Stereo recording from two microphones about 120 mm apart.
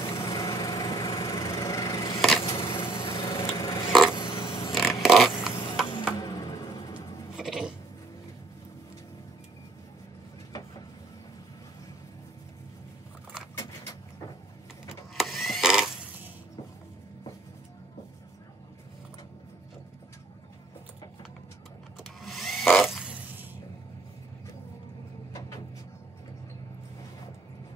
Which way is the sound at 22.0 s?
Centre (ahead or behind).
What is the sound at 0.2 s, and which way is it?
Lawn mower, 30° left (ahead or behind).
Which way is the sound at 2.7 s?
45° left (ahead or behind).